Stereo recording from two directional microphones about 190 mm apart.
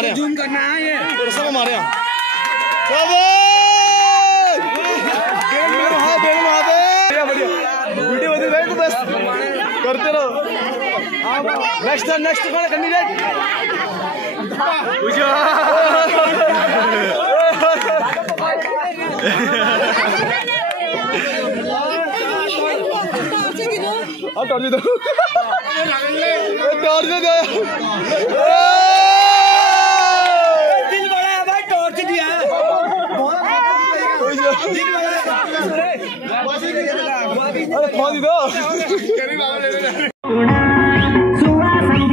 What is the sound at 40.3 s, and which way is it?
Music, 5° left (ahead or behind).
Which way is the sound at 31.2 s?
70° left (ahead or behind).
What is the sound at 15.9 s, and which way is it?
Speech, 25° left (ahead or behind).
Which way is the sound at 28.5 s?
25° left (ahead or behind).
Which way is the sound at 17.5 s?
25° left (ahead or behind).